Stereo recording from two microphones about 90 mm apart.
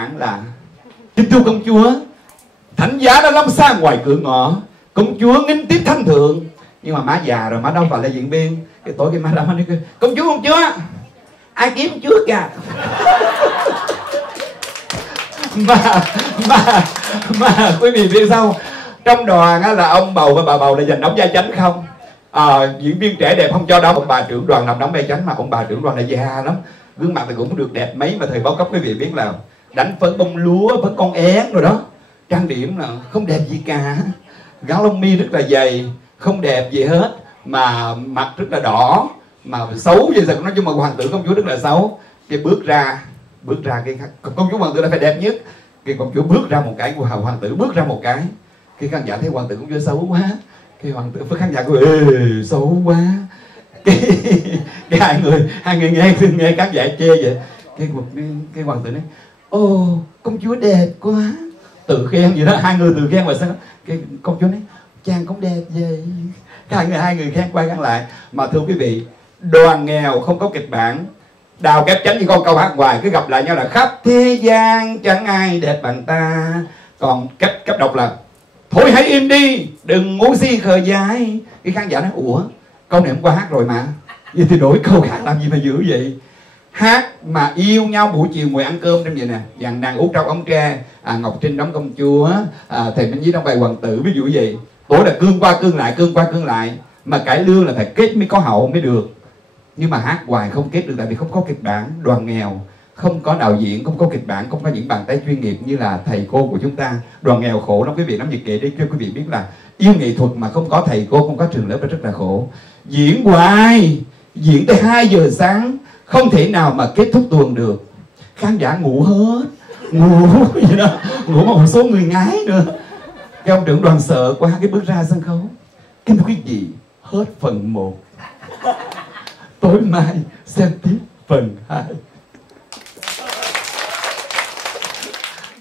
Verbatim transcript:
là kính thưa công chúa, thánh giá đã lâm xa ngoài cửa ngõ, công chúa nghinh tiếp thánh thượng. Nhưng mà má già rồi, má đâu phải là diễn viên. Cái tối cái má đó má nói công chúa công chúa ai kiếm trước kìa. mà mà mà quý vị biết sao, trong đoàn á, là ông bầu và bà bầu là giành đóng vai chánh không. À, diễn viên trẻ đẹp không cho đóng, ông bà trưởng đoàn làm đóng vai chánh, mà ông bà trưởng đoàn là già lắm, gương mặt thì cũng được đẹp mấy. Mà thời báo cấp quý vị biết là đánh phấn bông lúa, phấn con én rồi đó, trang điểm là không đẹp gì cả, gắn lông mi rất là dày, không đẹp gì hết, mà mặt rất là đỏ, mà xấu vậy. Nói chung mà hoàng tử công chúa rất là xấu. Cái bước ra bước ra cái công chúa hoàng tử là phải đẹp nhất, cái công chúa bước ra một cái, của hoàng tử bước ra một cái, cái khán giả thấy hoàng tử công chúa xấu quá, cái hoàng tử với khán giả cười ê xấu quá, cái, cái hai người hai người nghe nghe khán giả chê vậy, cái cái hoàng tử nói ô công chúa đẹp quá, tự khen gì đó, hai người tự khen. Và sao cái công chúa nói chàng cũng đẹp vậy, cái hai người hai người khen qua khen lại. Mà thưa quý vị, đoàn nghèo không có kịch bản, đào kép chánh chỉ có câu hát hoài, cứ gặp lại nhau là khắp thế gian chẳng ai đẹp bằng ta. Còn cách cách đọc là thôi hãy im đi đừng ngu si khờ dại. Cái khán giả nói ủa câu này hôm qua hát rồi mà, vậy thì đổi câu khác làm gì mà dữ vậy. Hát mà yêu nhau buổi chiều ngồi ăn cơm trong vậy nè, dàn nàng út trong ống tre, à, Ngọc Trinh đóng công chúa, à, thầy Minh Dí đóng bài hoàng tử, ví dụ vậy. Tối là cương qua cương lại, cương qua cương lại, mà cải lương là phải kết mới có hậu mới được. Nhưng mà hát hoài không kết được, tại vì không có kịch bản. Đoàn nghèo không có đạo diễn, không có kịch bản, không có những bàn tay chuyên nghiệp như là thầy cô của chúng ta. Đoàn nghèo khổ lắm quý vị, nắm nhiệt kệ để cho quý vị biết là yêu nghệ thuật mà không có thầy cô, không có trường lớp là rất là khổ. Diễn hoài, diễn tới hai giờ sáng, không thể nào mà kết thúc tuần được. Khán giả ngủ hết, ngủ vậy đó, ngủ mà một số người ngái nữa. Cái ông trưởng đoàn sợ qua cái bước ra sân khấu. Kính thưa quý vị, hết phần một, tối mai xem tiếp phần hai.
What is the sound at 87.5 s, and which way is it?
A man's voice, 10° left (ahead or behind).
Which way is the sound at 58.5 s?
10° left (ahead or behind).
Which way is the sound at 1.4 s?
10° left (ahead or behind).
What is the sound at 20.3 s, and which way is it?
A man's voice, 10° left (ahead or behind).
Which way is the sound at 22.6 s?
10° left (ahead or behind).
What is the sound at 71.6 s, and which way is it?
A man's voice, centre (ahead or behind).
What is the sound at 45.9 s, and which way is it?
A man's voice, 10° left (ahead or behind).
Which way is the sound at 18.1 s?
10° left (ahead or behind).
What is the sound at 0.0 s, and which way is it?
Speech, 5° left (ahead or behind).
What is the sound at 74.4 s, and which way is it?
A man's voice, 10° left (ahead or behind).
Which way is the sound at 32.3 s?
10° left (ahead or behind).